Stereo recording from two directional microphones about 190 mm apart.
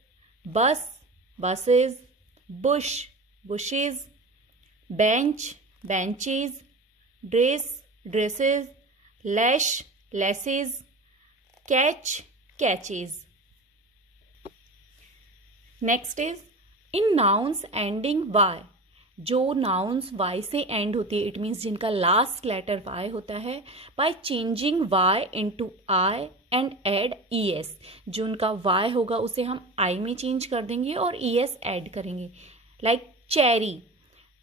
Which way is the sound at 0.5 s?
35° right (ahead or behind).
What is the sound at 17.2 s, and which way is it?
A woman's voice, 30° right (ahead or behind).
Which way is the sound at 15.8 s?
40° right (ahead or behind).